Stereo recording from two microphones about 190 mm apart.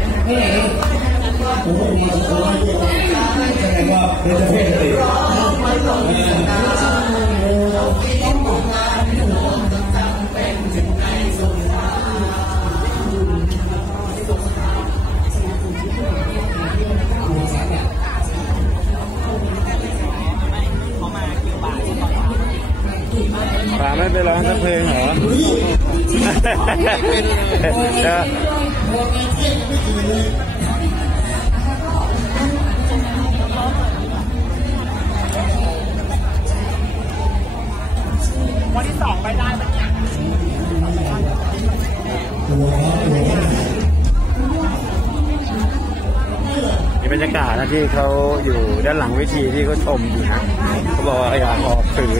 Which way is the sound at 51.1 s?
Centre (ahead or behind).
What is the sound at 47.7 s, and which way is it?
Speech, 15° left (ahead or behind).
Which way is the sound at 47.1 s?
5° right (ahead or behind).